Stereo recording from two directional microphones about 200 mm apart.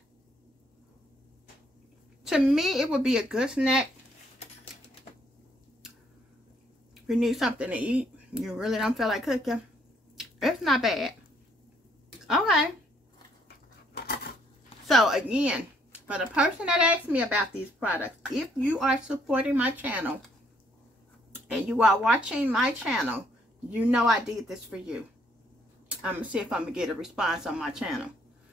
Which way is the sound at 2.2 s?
Centre (ahead or behind).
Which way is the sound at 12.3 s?
Centre (ahead or behind).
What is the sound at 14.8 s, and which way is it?
A woman's voice, centre (ahead or behind).